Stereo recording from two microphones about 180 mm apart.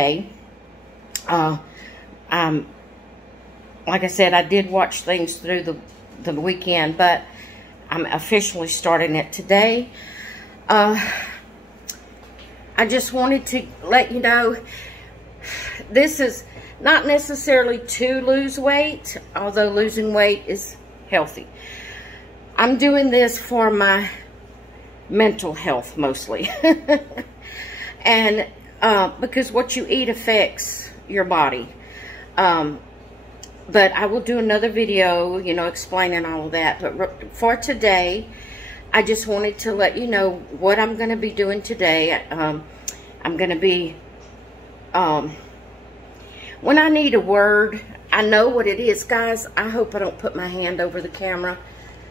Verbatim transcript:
Uh, um, like I said, I did watch things through the, the weekend, but I'm officially starting it today. Uh, I just wanted to let you know, this is not necessarily to lose weight, although losing weight is healthy. I'm doing this for my mental health mostly. And uh, because what you eat affects your body. Um, but I will do another video, you know, explaining all of that. But for today, I just wanted to let you know what I'm going to be doing today. Um, I'm going to be, um, when I need a word, I know what it is. Guys, I hope I don't put my hand over the camera.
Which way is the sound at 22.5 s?
15° left (ahead or behind).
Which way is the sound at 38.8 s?
10° left (ahead or behind).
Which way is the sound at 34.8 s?
10° left (ahead or behind).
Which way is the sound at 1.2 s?
15° left (ahead or behind).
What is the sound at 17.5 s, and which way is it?
A woman's voice, 10° left (ahead or behind).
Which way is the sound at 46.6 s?
10° left (ahead or behind).